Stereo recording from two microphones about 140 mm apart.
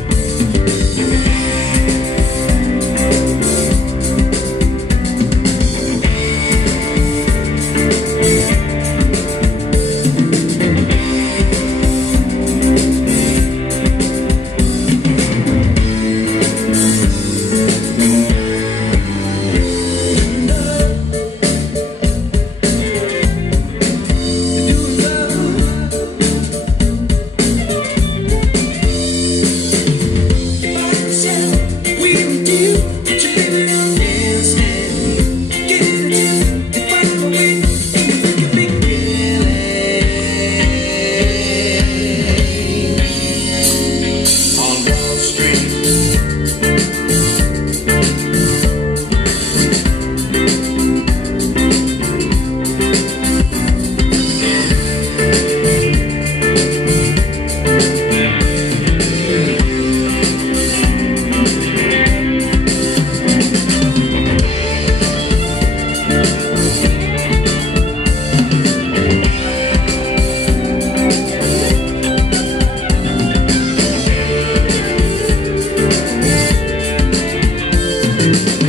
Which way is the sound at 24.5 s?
45° left (ahead or behind).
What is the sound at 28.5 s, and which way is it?
Music, 50° left (ahead or behind).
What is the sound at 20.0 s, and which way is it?
Music, 50° left (ahead or behind).